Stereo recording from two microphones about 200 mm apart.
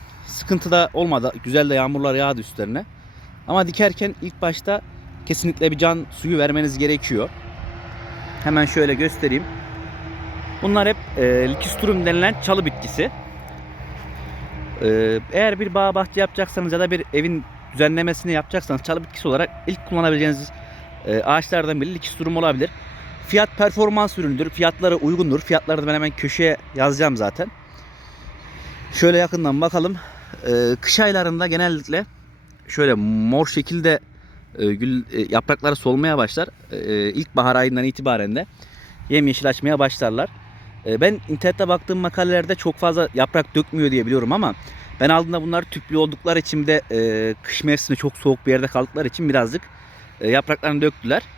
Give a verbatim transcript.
Sıkıntı da olmadı. Güzel de yağmurlar yağdı üstlerine. Ama dikerken ilk başta kesinlikle bir can suyu vermeniz gerekiyor. Hemen şöyle göstereyim. Bunlar hep e, Lycostrum denilen çalı bitkisi. E, eğer bir bağ bahçe yapacaksanız ya da bir evin düzenlemesini yapacaksanız çalı bitkisi olarak ilk kullanabileceğiniz e, ağaçlardan biri Lycostrum olabilir. Fiyat performans ürünüdür. Fiyatları uygundur. Fiyatları da ben hemen köşeye yazacağım zaten. Şöyle yakından bakalım. E, kış aylarında genellikle şöyle mor şekilde e, gül e, yaprakları solmaya başlar. E, ilkbahar ayından itibaren de yemyeşil açmaya başlarlar. E, ben internette baktığım makalelerde çok fazla yaprak dökmüyor diye biliyorum ama ben aldığımda bunlar tüplü oldukları için de e, kış mevsimi çok soğuk bir yerde kaldıkları için birazcık e, yapraklarını döktüler.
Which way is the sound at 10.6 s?
10° left (ahead or behind).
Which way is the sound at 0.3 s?
25° left (ahead or behind).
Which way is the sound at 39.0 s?
10° left (ahead or behind).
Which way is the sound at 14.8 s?
5° left (ahead or behind).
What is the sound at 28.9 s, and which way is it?
A man's voice, 20° left (ahead or behind).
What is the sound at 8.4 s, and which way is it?
Speech, 15° left (ahead or behind).